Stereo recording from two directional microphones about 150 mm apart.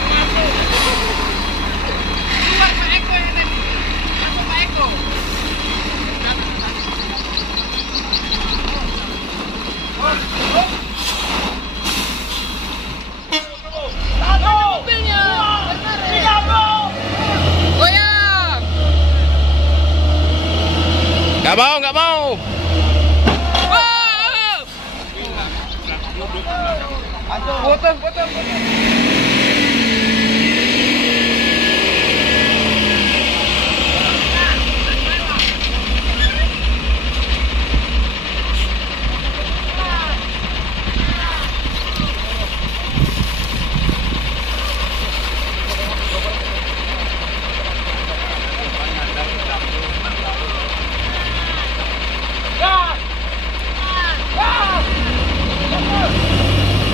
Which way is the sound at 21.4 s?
5° right (ahead or behind).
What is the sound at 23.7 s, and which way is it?
Music, 35° right (ahead or behind).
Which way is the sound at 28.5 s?
90° right.